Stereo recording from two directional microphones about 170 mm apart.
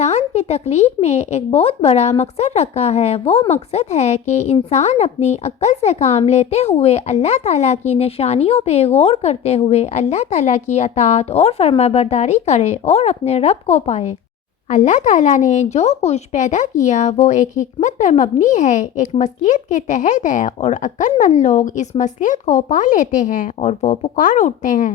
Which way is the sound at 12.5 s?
40° left (ahead or behind).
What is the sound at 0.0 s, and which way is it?
Speech, 40° left (ahead or behind).